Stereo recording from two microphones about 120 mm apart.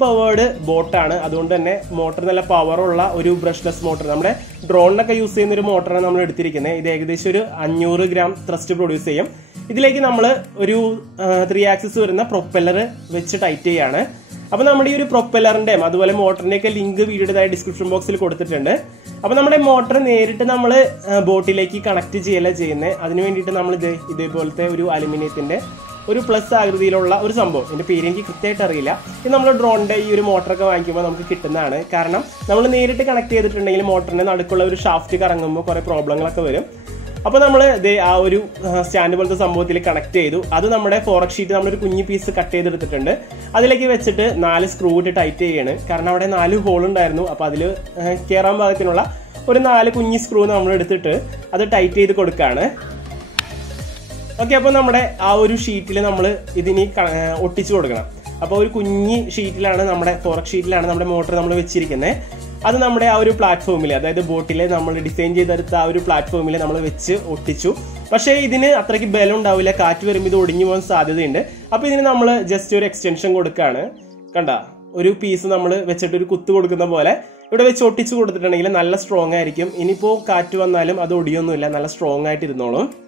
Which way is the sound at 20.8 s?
55° right (ahead or behind).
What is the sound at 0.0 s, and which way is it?
Speech, 60° right (ahead or behind).